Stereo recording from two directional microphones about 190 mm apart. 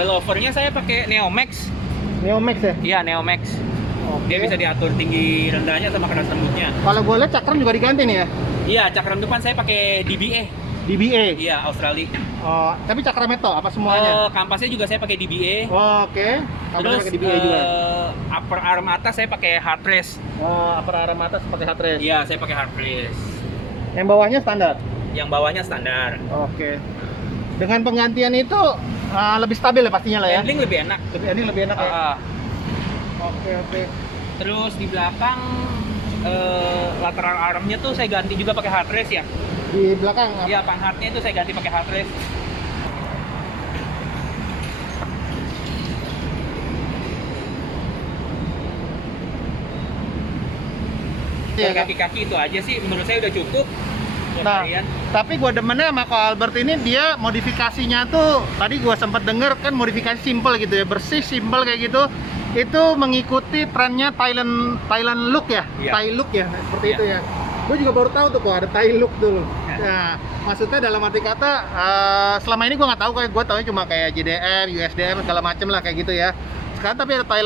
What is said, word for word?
Lovernya saya pakai Neomax. Neomax ya? Iya, Neomax. Oke. Dia bisa diatur tinggi rendahnya sama keras lembutnya. Kalau gue lihat cakram juga diganti nih ya? Iya, cakram depan saya pakai D B A. D B A? Iya, Australia. Oh, tapi cakram itu apa semuanya? Uh, kampasnya juga saya pakai D B A. Oh, oke. Okay. Terus pakai D B A uh, juga. Upper arm atas saya pakai hard race. Oh, upper arm atas pakai hard race. Iya, saya pakai hard race. Yang bawahnya standar? Yang bawahnya standar. Oke. Okay. Dengan penggantian itu uh, lebih stabil ya pastinya lah ya? Handling lebih enak. Lebih handling lebih enak uh, ya? Oke, oke. Okay. Terus di belakang uh, lateral armnya tuh saya ganti juga pakai hard race ya? Di belakang? Iya, panhardnya itu saya ganti pakai hard race. Ya, kaki-kaki itu aja sih, menurut saya udah cukup. Nah, varian. Tapi gue demennya sama Ko Albert ini, dia modifikasinya tuh tadi gue sempat denger kan modifikasi simple gitu ya, bersih, simple kayak gitu. Itu mengikuti trennya Thailand Thailand look ya, ya. Thai look ya, seperti ya. Itu ya. Gue juga baru tahu tuh kok ada Thai look dulu. Ya. Nah, maksudnya dalam arti kata uh, selama ini gue nggak tahu, kayak gue tahu cuma kayak J D M, U S D M segala macem lah kayak gitu ya. Sekarang tapi ada Thailand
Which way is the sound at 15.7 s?
40° right (ahead or behind).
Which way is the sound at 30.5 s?
60° left (ahead or behind).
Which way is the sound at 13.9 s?
40° left (ahead or behind).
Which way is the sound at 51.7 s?
55° left (ahead or behind).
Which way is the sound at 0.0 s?
40° left (ahead or behind).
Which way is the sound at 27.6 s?
40° right (ahead or behind).